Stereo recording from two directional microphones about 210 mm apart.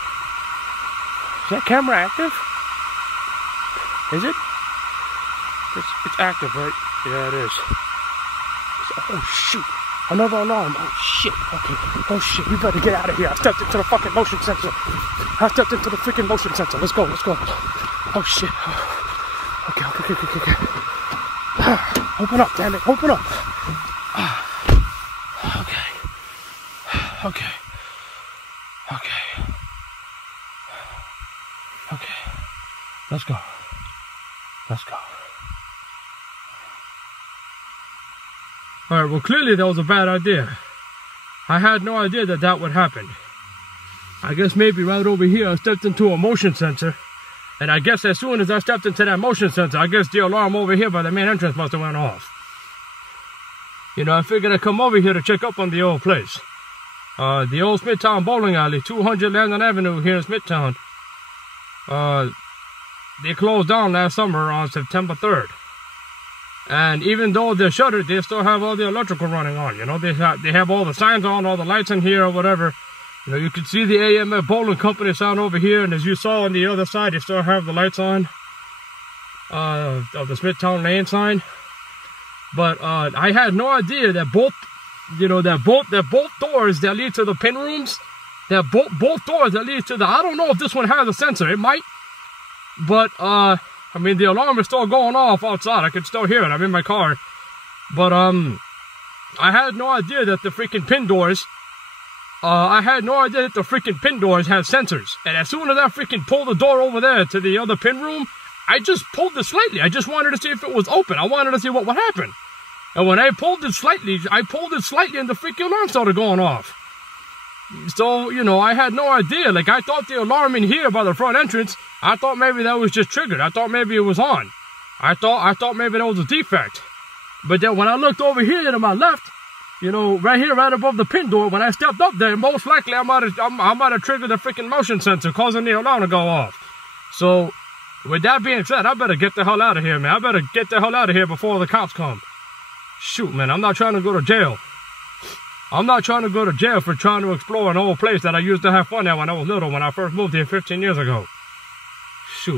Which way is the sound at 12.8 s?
10° right (ahead or behind).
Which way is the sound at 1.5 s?
5° right (ahead or behind).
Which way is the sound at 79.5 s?
5° left (ahead or behind).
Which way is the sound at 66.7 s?
Centre (ahead or behind).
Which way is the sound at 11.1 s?
35° right (ahead or behind).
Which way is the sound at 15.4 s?
15° right (ahead or behind).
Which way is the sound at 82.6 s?
Centre (ahead or behind).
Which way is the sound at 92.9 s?
Centre (ahead or behind).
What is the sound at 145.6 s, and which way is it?
A man's voice, centre (ahead or behind).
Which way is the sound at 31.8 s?
5° left (ahead or behind).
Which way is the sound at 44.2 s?
10° right (ahead or behind).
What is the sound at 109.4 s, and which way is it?
Speech, centre (ahead or behind).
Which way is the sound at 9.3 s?
15° right (ahead or behind).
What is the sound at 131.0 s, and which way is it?
A man's voice, 10° right (ahead or behind).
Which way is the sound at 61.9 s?
Centre (ahead or behind).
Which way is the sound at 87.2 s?
Centre (ahead or behind).